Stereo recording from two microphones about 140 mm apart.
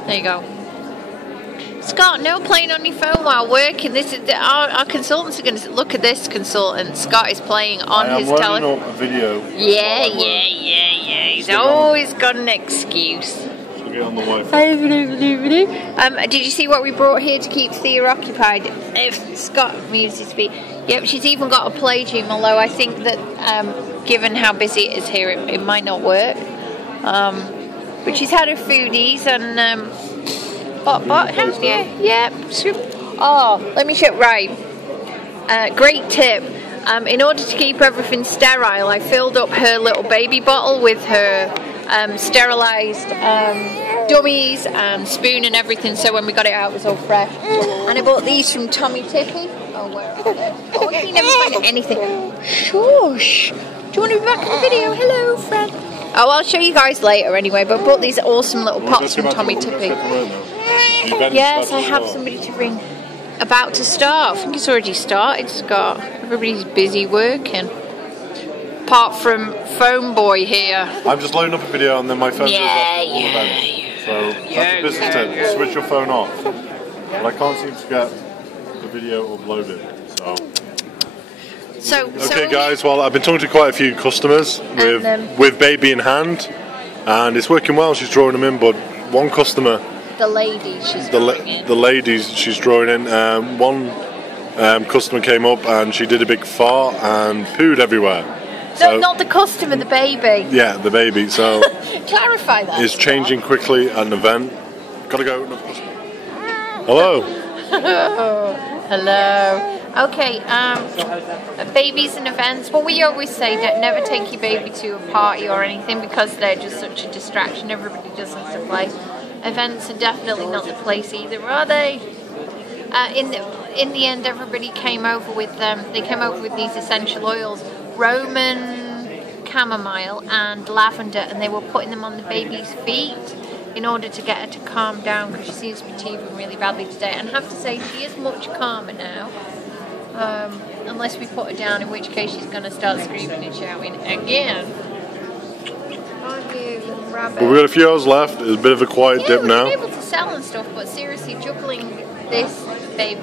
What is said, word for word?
There you go. Scott, no playing on your phone while working. This is the, our, our consultants are going to look at this consultant. Scott is playing on I his telephone. A video. Yeah, yeah, yeah, yeah. He's always got an excuse. Should get on the Wi-Fi. um, did you see what we brought here to keep Thea occupied? If Scott moves his feet. Yep, she's even got a play gym. Although I think that, um, given how busy it is here, it, it might not work. Um, but she's had her foodies and. Um, Bot, bot, have you? Yeah. Oh, let me show. Right. Uh, great tip. Um, in order to keep everything sterile, I filled up her little baby bottle with her um, sterilised um, dummies and spoon and everything. So when we got it out, it was all fresh. And I bought these from Tommy Tippy. Oh, where are they? Oh, I can never find anything. Shush. Do you want to be back in the video? Hello, friend. Oh, I'll show you guys later anyway. But I bought these awesome little pots from Tommy Tippy. Yes, I have somebody to ring. About to start. I think it's already started, Scott. Everybody's busy working. Apart from Phone Boy here. I'm just loading up a video and then my phone yeah, goes off. Yeah, yeah, so yeah, that's a business tip. Yeah. Switch your phone off. But I can't seem to get the video uploaded. So. So, okay, so guys. Well, I've been talking to quite a few customers with um, with baby in hand, and it's working well. She's drawing them in, but one customer. The ladies she's the, drawing in. The ladies she's drawing in. Um, one um, customer came up and she did a big fart and pooed everywhere. So, no, not the customer, the baby. Yeah, the baby. So clarify that. It's changing quickly at an event. Gotta go. Hello. Hello. Okay, um, babies and events. Well, we always say that never take your baby to a party or anything because they're just such a distraction. Everybody just has to play. Events are definitely not the place either, are they? Uh, in the in the end, everybody came over with them. Um, they came over with these essential oils, Roman chamomile and lavender, and they were putting them on the baby's feet in order to get her to calm down because she seems to be teething really badly today. And I have to say, she is much calmer now. Um, unless we put her down, in which case she's going to start screaming and shouting again. Rabbit. We've got a few hours left. It's a bit of a quiet yeah, dip now. We've been able to sell and stuff, but seriously, juggling this baby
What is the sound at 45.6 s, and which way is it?
Speech, 35° left (ahead or behind).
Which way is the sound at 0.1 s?
5° left (ahead or behind).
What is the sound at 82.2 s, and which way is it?
A woman's voice, centre (ahead or behind).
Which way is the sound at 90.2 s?
30° right (ahead or behind).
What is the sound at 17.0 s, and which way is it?
A woman's voice, 30° left (ahead or behind).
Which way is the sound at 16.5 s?
10° left (ahead or behind).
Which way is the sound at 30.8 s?
10° left (ahead or behind).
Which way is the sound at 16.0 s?
10° right (ahead or behind).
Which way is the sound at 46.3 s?
15° left (ahead or behind).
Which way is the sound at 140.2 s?
5° left (ahead or behind).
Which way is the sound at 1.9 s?
10° left (ahead or behind).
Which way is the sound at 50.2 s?
40° left (ahead or behind).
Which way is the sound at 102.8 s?
5° left (ahead or behind).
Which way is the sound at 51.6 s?
90° left.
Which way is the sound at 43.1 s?
65° left (ahead or behind).